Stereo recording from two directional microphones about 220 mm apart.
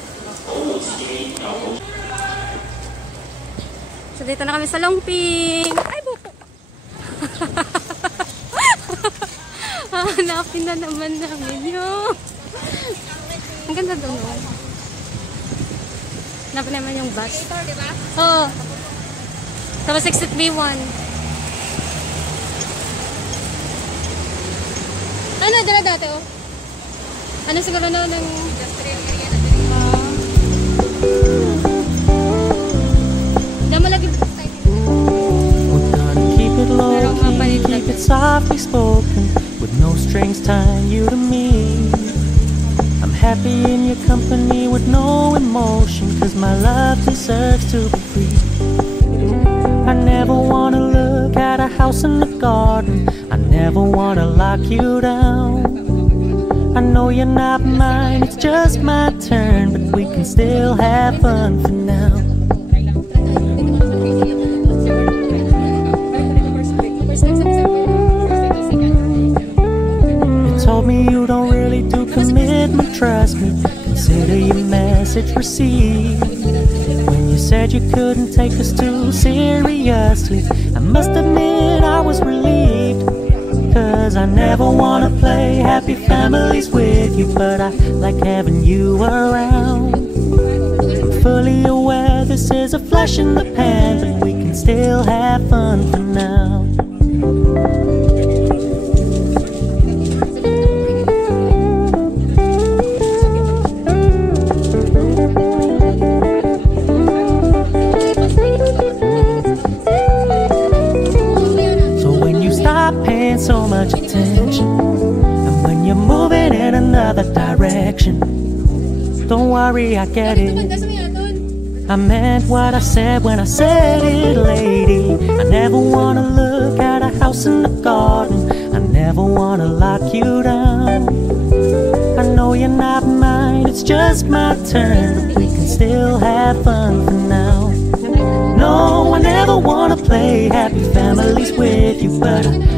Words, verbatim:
So dito na kami sa Longping. Ay, buko. Hanapin na naman namin yun. Ang ganda doon. Hanapin naman yung bus. Ito, di ba? Oo. Tapos exit B one. Ano, dala dati oh? Ano siguro na ng industrial area na dito? Uh, Dama lagi ba tayo dito? Pero mapalit lang. Keep it softly spoken with no strings tying you to me. I'm happy in your company with no emotion, cause my love deserves to be free. I never wanna look at a house in the garden. I never wanna lock you down. I know you're not mine, it's just my turn, but we can still have fun for now. You told me you don't really do commitment, trust me, consider your message received. When you said you couldn't take us too seriously, I must admit I was relieved. Cause I never wanna play happy families with you, but I like having you around. I'm fully aware this is a flash in the pan, but we can still have fun for now. So much attention, and when you're moving in another direction, don't worry, I get it. I meant what I said when I said it, lady. I never wanna look at a house in the garden. I never wanna lock you down. I know you're not mine, it's just my turn, but we can still have fun for now. No, I never wanna play happy families with you, but I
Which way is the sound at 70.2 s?
Centre (ahead or behind).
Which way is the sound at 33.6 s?
30° left (ahead or behind).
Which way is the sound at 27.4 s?
25° left (ahead or behind).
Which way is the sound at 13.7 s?
5° left (ahead or behind).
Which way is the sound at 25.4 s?
20° left (ahead or behind).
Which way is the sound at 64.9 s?
Centre (ahead or behind).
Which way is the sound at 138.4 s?
Centre (ahead or behind).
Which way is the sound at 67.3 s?
Centre (ahead or behind).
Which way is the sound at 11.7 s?
5° left (ahead or behind).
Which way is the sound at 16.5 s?
10° left (ahead or behind).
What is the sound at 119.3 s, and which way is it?
Music, centre (ahead or behind).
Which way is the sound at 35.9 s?
Centre (ahead or behind).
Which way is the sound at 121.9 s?
Centre (ahead or behind).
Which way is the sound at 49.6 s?
Centre (ahead or behind).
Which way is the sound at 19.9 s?
5° left (ahead or behind).